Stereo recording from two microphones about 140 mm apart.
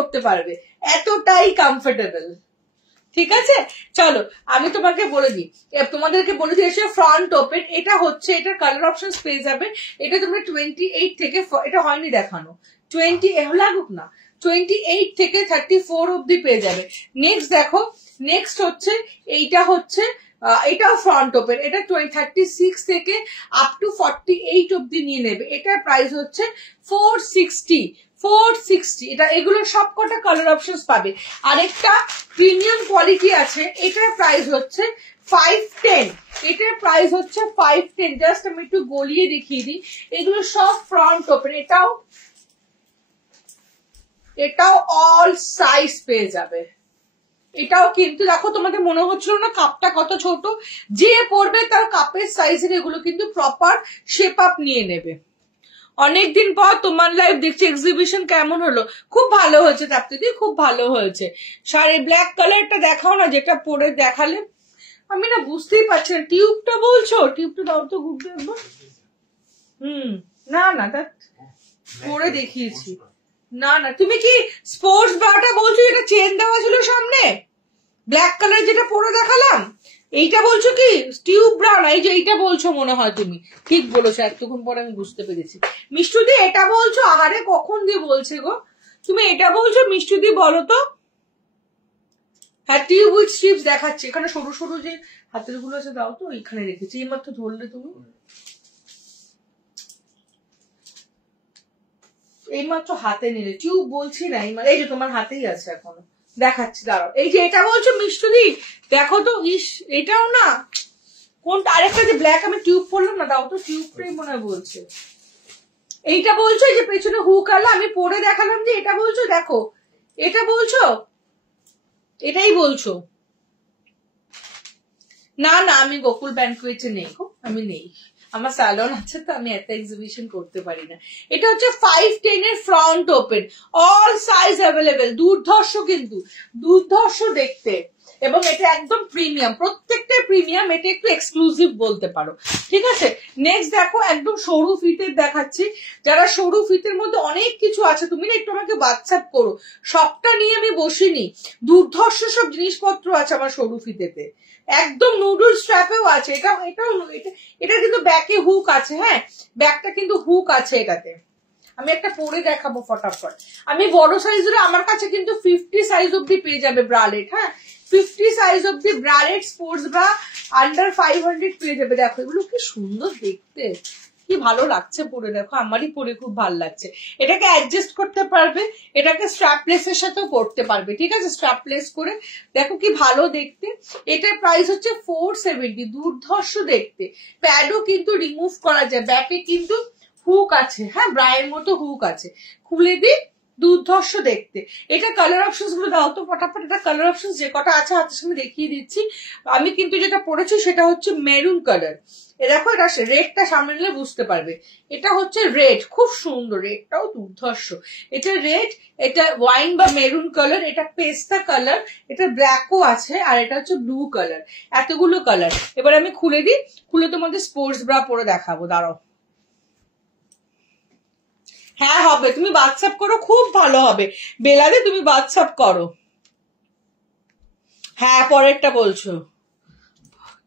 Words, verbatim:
করতে পারবে, এতটাই কমফোর্টেবল। ঠিক আছে, চলো আমি তোমাকে বলে দিই, তোমাদেরকে বলে দিই এসে ফ্রন্ট ওপেন। এটা হচ্ছে, এটার কালার অপশন পেয়ে যাবে। এটা তোমরা টোয়েন্টি এইট থেকে, এটা হয়নি দেখানো, টোয়েন্টি লাগুক না, টোয়েন্টি এইট থেকে থার্টি ফোর অব্দি পেয়ে যাবে। নেক্সট দেখো, নেক্সট হচ্ছে এইটা হচ্ছে এটাও ফ্রন্ট ওপেন, এটা থার্টি সিক্স থেকে আপ টু ফর্টি এইট অব্দি নিয়ে নেবে। এটার প্রাইস হচ্ছে ফোর সিক্সটি ফোর সিক্সটি। এটা এগুলো সবকটা কালার অপশন পাবে। আরেকটা প্রিমিয়াম কোয়ালিটি আছে, এটার প্রাইস হচ্ছে ফাইভ টেন। এটার প্রাইস হচ্ছে ফাইভ টেন। জাস্ট আমি একটু গলিয়ে দেখিয়ে দিই, এগুলো সব ফ্রন্ট ওপেন। এটাও এটাও অল সাইজ পেয়ে যাবে। এটাও কিন্তু দেখো, তোমাদের মনে হচ্ছিল না কাপটা কত ছোট, যে পড়বে তার কাপের সাইজের এগুলো কিন্তু প্রপার শেপ আপ নিয়ে নেবে। অনেকদিন পর তোমার লাইভ দেখছি, এক্সিবিশন কেমন হলো? খুব ভালো হয়েছে তাপ্তিদি, খুব ভালো হয়েছে। শাড়ি ব্ল্যাক কালারটা দেখাও না, যেটা পরে দেখালে। আমি না বুঝতেই পারছি না, টিউবটা বলছো? টিউবটা দাও তো ঘুরতে একবার। হুম, না না তা পরে দেখিয়েছি। না না, তুমি কি স্পোর্টস বারটা বলছো? এটা চেন দেওয়া ছিল সামনে, ব্ল্যাক কালার যেটা পরে দেখালাম, এইটা বলছো কি? টিউব ব্রা না, এই যে এইটা বলছো মনে হয় তুমি। ঠিক বলেছো, এতক্ষণ পরে আমি বুঝতে পেরেছি। মিষ্টুদি এটা বলছো? আহারে কখন দিয়ে বলছে গো, তুমি এটা বলছো? মিষ্টুদি বলো তো। হ্যাঁ, টিউব উইথ স্ট্রিপস দেখাচ্ছে। এখানে সরু সরু যে হাতের গুলো আছে দাও তো, এখানে রেখেছি, এই মাত্র ধরলে তুমি, এই মাত্র হাতে নিলে। টিউব বলছি না, এই যে তোমার হাতেই আছে এখনো, দেখাচ্ছি দাঁড়াও। এই যে এটা বলছো মিষ্টুদি, দেখো তো। ইস, এটাও না, কোনটা? আরেকটা যে ব্ল্যাক আমি টিউব পরলাম না, দাও তো টিউবটাই মনে হয় বলছে। এইটা বলছো? এই যে পেছনে হুক আলা আমি পরে দেখালাম, যে এটা বলছো? দেখো, এটা বলছো? এটাই বলছো? না না, আমি গোকুল ব্যাংকুয়েটে নেই গো, আমি নেই, আমার স্যালন আছে তো, আমি এত এক্সিবিশন করতে পারি না। এটা হচ্ছে ফাইভ টেন এর front open, all size available. দুর্ধর্ষ কিন্তু, দুর্ধর্ষ দেখতে, এবং এটা একদম প্রিমিয়াম, প্রত্যেকটা প্রিমিয়াম। এটা একটু এক্সক্লুসিভ বলতে পারো। ঠিক আছে, নেক্সট দেখো, একদম সরু ফিটের দেখাচ্ছি। যারা সরু ফিটের মধ্যে অনেক কিছু আছে, তুমি না একটু আমাকে হোয়াটসঅ্যাপ করো, সবটা নিয়ে আমি বসিনি। দুর্ধর্ষ সব জিনিসপত্র আছে আমার সরু ফিতেতে, একদম নুডল স্ট্র্যাপেও আছে। এটা এটাও এটা কিন্তু ব্যাকে হুক আছে। হ্যাঁ, ব্যাকটা কিন্তু হুক আছে এটাতে। আমি একটা পরে দেখাবো ফটাফট। আমি বড় সাইজের, আমার কাছে কিন্তু ফিফটি সাইজ অব্দি পেয়ে যাবে ব্রালেট। হ্যাঁ, ফিফটি সাইজ অব্দি bralette sports bra under five hundred পেয়ে যাবে। দেখো এগুলো কি সুন্দর দেখতে, কি ভালো লাগছে পরে। দেখো আমারই পরে খুব ভালো লাগছে। এটাকে অ্যাডজাস্ট করতে পারবে, এটাকে স্ট্র্যাপলেস এর সাথেও পরতে পারবে। ঠিক আছে, স্ট্র্যাপলেস করে দেখো কি ভালো দেখতে। এটার প্রাইস হচ্ছে ফোর সেভেন্টি। দুর্ধর্ষ দেখতে, প্যাডও কিন্তু রিমুভ করা যায়, ব্যাকে কিন্তু হুক আছে। হ্যাঁ, ব্রায়ের মতো হুক আছে, খুলে দিই, দুর্ধর্ষ দেখতে। এটা কালার অপশন গুলো দাও তো ফটাফট। এটা কালার অপশন যে কটা আছে হাতের সঙ্গে দেখিয়ে দিচ্ছি। আমি কিন্তু যেটা পরেছি সেটা হচ্ছে মেরুন কালার। এ দেখো, এটা রেডটা সামনে নিলে বুঝতে পারবে। এটা হচ্ছে রেড, খুব সুন্দর, রেডটাও দুর্ধর্ষ। এটা রেড, এটা ওয়াইন বা মেরুন কালার, এটা পেস্তা কালার, এটা ব্ল্যাকও আছে, আর এটা হচ্ছে ব্লু কালার। এতগুলো কালার। এবার আমি খুলে দিই, খুলে তোমাদের স্পোর্টস ব্রা পরে দেখাবো, দাঁড়াও। হ্যাঁ হবে, তুমি হোয়াটসঅ্যাপ করো, খুব ভালো হবে। বেলাতে তুমি হোয়াটসঅ্যাপ করো। হ্যাঁ, পরেরটা বলছো?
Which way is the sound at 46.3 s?
25° left (ahead or behind).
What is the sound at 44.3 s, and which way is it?
A woman's voice, 25° left (ahead or behind).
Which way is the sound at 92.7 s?
40° left (ahead or behind).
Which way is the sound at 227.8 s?
55° left (ahead or behind).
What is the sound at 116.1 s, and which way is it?
A woman's voice, 30° left (ahead or behind).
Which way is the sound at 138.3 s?
25° left (ahead or behind).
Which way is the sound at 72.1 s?
25° left (ahead or behind).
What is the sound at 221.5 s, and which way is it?
A woman's voice, 40° left (ahead or behind).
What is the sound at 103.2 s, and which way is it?
A woman's voice, 15° left (ahead or behind).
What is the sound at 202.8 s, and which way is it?
A woman's voice, 30° left (ahead or behind).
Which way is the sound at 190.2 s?
30° left (ahead or behind).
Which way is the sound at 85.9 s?
30° left (ahead or behind).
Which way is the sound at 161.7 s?
30° left (ahead or behind).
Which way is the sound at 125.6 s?
40° left (ahead or behind).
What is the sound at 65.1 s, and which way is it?
A woman's voice, 30° left (ahead or behind).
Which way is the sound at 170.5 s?
25° left (ahead or behind).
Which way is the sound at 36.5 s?
35° left (ahead or behind).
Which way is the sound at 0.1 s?
25° left (ahead or behind).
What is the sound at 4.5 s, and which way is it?
A woman's voice, 35° left (ahead or behind).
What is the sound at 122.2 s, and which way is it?
Speech, 35° left (ahead or behind).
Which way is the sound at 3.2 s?
40° left (ahead or behind).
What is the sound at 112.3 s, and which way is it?
Speech, 30° left (ahead or behind).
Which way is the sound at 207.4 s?
35° left (ahead or behind).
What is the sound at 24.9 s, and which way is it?
A woman's voice, 25° left (ahead or behind).